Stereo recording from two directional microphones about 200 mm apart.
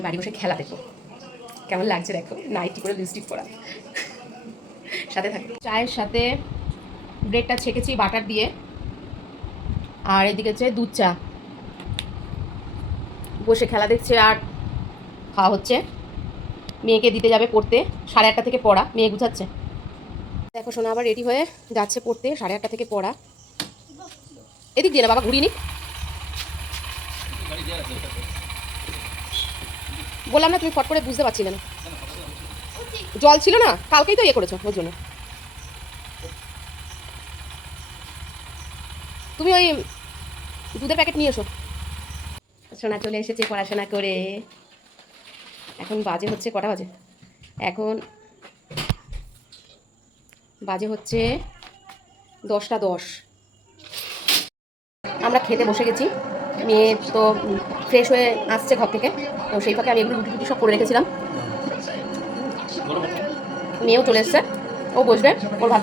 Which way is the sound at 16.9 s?
25° left (ahead or behind).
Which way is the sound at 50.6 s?
Centre (ahead or behind).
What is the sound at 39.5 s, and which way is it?
Speech, 5° left (ahead or behind).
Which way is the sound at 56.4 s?
45° right (ahead or behind).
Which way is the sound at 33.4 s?
25° left (ahead or behind).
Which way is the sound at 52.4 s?
Centre (ahead or behind).